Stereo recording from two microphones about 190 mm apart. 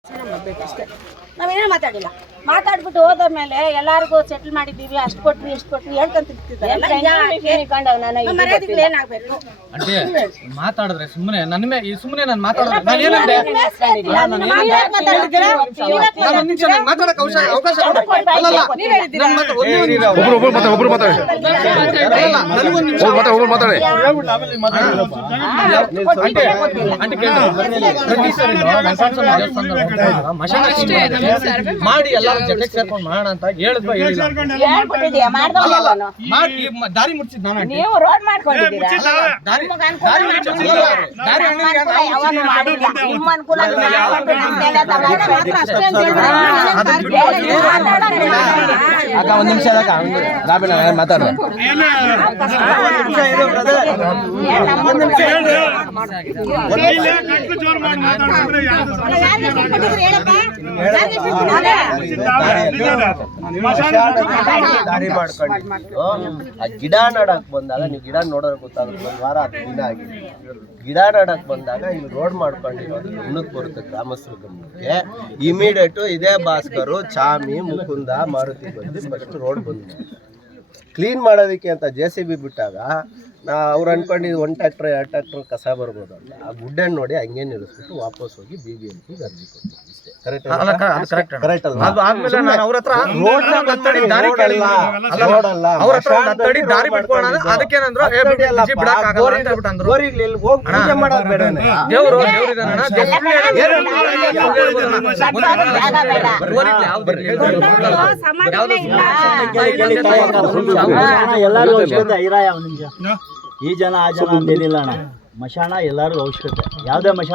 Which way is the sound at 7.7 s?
15° right (ahead or behind).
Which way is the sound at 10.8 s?
5° right (ahead or behind).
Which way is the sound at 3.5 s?
35° right (ahead or behind).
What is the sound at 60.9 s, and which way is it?
Speech, 20° right (ahead or behind).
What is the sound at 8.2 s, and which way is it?
Speech, 45° right (ahead or behind).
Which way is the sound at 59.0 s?
45° right (ahead or behind).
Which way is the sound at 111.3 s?
20° right (ahead or behind).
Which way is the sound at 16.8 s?
25° right (ahead or behind).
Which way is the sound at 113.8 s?
35° right (ahead or behind).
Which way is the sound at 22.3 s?
30° right (ahead or behind).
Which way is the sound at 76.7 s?
20° right (ahead or behind).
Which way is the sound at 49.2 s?
20° left (ahead or behind).